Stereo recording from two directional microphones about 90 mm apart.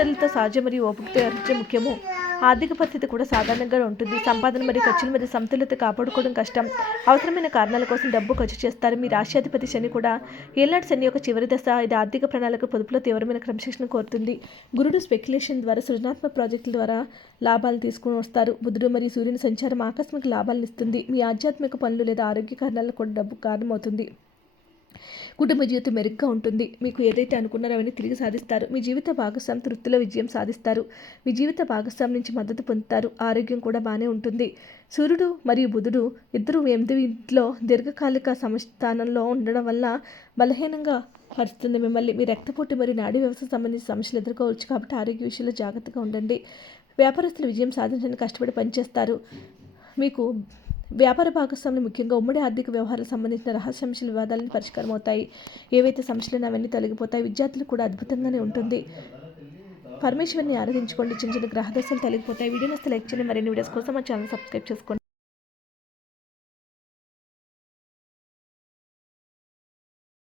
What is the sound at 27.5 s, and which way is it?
A woman's voice, 70° left (ahead or behind).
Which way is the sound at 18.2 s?
70° left (ahead or behind).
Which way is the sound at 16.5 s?
75° left (ahead or behind).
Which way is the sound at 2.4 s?
15° right (ahead or behind).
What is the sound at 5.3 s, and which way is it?
A woman's voice, 30° right (ahead or behind).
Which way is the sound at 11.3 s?
25° right (ahead or behind).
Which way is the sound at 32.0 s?
30° left (ahead or behind).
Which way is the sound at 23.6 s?
50° left (ahead or behind).